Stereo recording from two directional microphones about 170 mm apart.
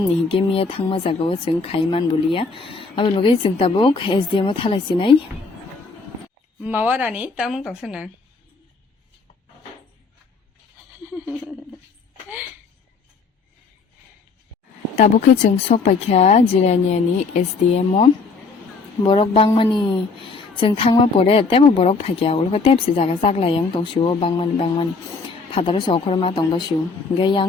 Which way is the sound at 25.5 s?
30° left (ahead or behind).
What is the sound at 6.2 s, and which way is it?
Speech, 10° right (ahead or behind).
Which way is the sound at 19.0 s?
30° left (ahead or behind).